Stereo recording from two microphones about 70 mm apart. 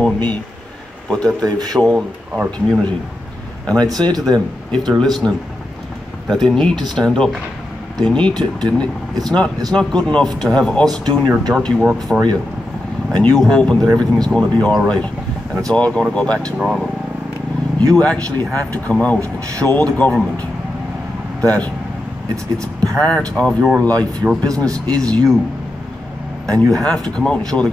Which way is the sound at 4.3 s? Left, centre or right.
Right.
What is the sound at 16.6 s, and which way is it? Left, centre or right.
Speech, centre.